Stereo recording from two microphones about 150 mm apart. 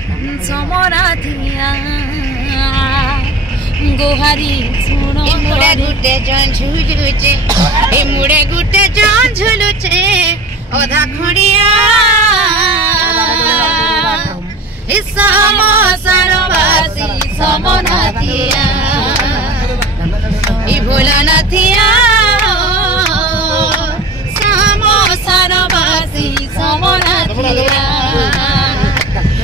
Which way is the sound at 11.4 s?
40° right (ahead or behind).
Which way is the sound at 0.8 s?
20° left (ahead or behind).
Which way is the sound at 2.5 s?
30° left (ahead or behind).